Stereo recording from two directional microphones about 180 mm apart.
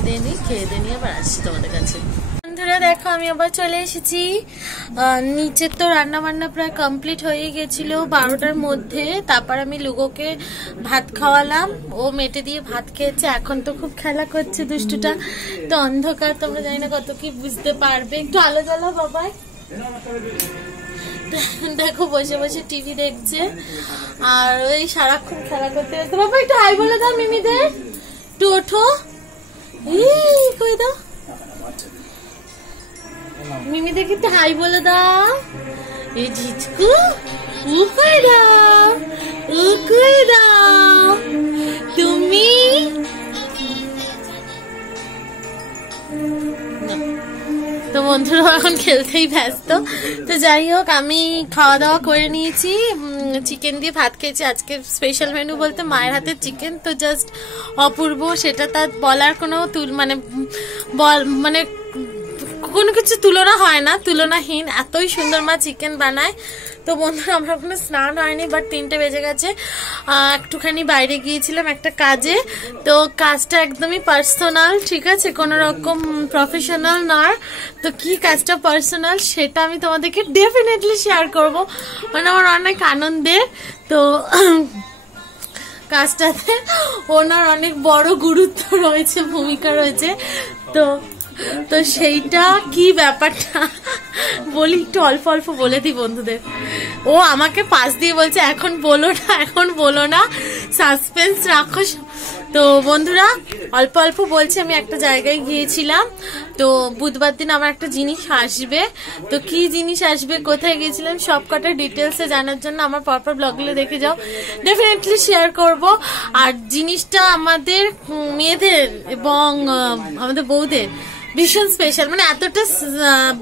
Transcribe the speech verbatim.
দেনি খেয়ে দিয়ে নিয়ে আবার আসছি তোমাদের কাছে। বন্ধুরা দেখো আমি আবার চলে এসেছি। নিচে তো রান্না বান্না প্রায় কমপ্লিট হয়ে গেছিল বারোটার মধ্যে। তারপর আমি লুগোকে ভাত খাওয়ালাম, ও মেটে দিয়ে ভাত খেয়েছে। এখন তো খুব খেলা করছে দুষ্টুটা, তো অন্ধকার তোমরা জানি না কত কি বুঝতে পারবে, একটু আলো জ্বালাও বাবাই। দেখো বসে বসে টিভি দেখছে আর ওই সারাক্ষণ খেলা করতে আসছে। বাবা একটু হাই বলে দাও মিমিদের, একটু ওঠো, এই কই দাও মিমিদেরকে একটু হাই বলে দাও। এই ঝিচকু উ কই দাও, উ কই দাও তুমি। তো বন্ধুরা এখন খেলতেই ব্যস্ত। তো যাই হোক আমি খাওয়া দাওয়া করে নিয়েছি, চিকেন দিয়ে ভাত খেয়েছি। আজকে স্পেশাল মেনু বলতে মায়ের হাতের চিকেন, তো জাস্ট অপূর্ব, সেটা তার বলার কোনো তুল মানে বল মানে কোনো কিছু তুলনা হয় না, তুলনাহীন, এতই সুন্দর মা চিকেন বানায়। তো বন্ধুরা আমরা কোনো স্নান হয়নি, বাট তিনটে বেজে গেছে। একটুখানি বাইরে গিয়েছিলাম একটা কাজে, তো কাজটা একদমই পার্সোনাল, ঠিক আছে, কোনো রকম প্রফেশনাল নয়। তো কি কাজটা পার্সোনাল সেটা আমি তোমাদেরকে ডেফিনেটলি শেয়ার করব, মানে আমার অনেক আনন্দের। তো কাজটাতে ওনার অনেক বড় গুরুত্ব রয়েছে, ভূমিকা রয়েছে। তো তো সেইটা কি ব্যাপারটা বলি, একটু অল্প অল্প বলে দিই বন্ধুদের। ও আমাকে পাশ দিয়ে বলছে এখন বলো না, এখন বলো না, সাসপেন্স রাখো। তো বন্ধুরা অল্প অল্প বলছি। আমি একটা জায়গায় গিয়েছিলাম, তো বুধবার দিন আমার একটা জিনিস আসবে। তো কি জিনিস আসবে, কোথায় গিয়েছিলাম, সব কটা ডিটেলসে জানার জন্য আমার পরপর ব্লগগুলো দেখে যাও, ডেফিনেটলি শেয়ার করব। আর জিনিসটা আমাদের মেয়েদের এবং আমাদের বউদের ভীষণ স্পেশাল, মানে এতটা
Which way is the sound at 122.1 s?
5° right (ahead or behind).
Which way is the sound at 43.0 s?
35° left (ahead or behind).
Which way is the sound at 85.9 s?
5° right (ahead or behind).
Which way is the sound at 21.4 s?
20° right (ahead or behind).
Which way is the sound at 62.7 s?
5° right (ahead or behind).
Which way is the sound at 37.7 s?
35° right (ahead or behind).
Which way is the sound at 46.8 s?
35° right (ahead or behind).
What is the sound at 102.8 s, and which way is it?
A woman's voice, centre (ahead or behind).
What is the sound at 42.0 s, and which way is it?
Music, 35° right (ahead or behind).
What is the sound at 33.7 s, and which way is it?
A woman's voice, 35° right (ahead or behind).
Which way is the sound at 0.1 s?
Centre (ahead or behind).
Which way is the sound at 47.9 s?
10° right (ahead or behind).